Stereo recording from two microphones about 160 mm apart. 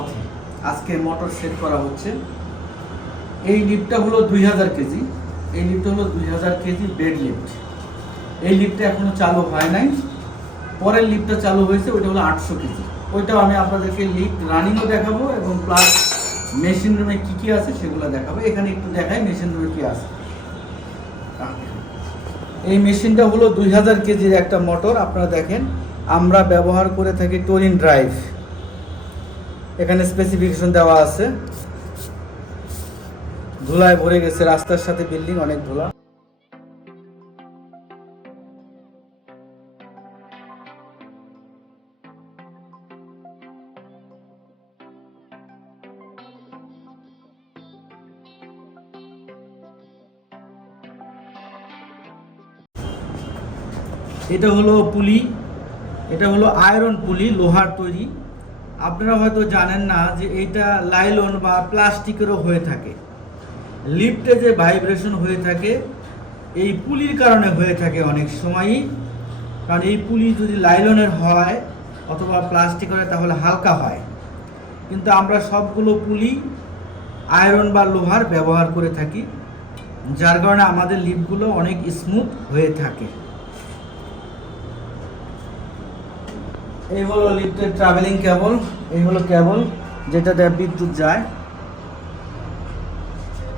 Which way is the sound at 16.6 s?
5° left (ahead or behind).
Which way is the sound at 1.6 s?
5° left (ahead or behind).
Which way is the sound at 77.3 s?
60° left (ahead or behind).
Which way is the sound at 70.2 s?
65° left (ahead or behind).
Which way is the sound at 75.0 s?
65° left (ahead or behind).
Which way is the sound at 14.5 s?
5° left (ahead or behind).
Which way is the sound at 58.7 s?
75° left (ahead or behind).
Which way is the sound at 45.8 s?
Centre (ahead or behind).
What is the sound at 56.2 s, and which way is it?
A man's voice, 60° left (ahead or behind).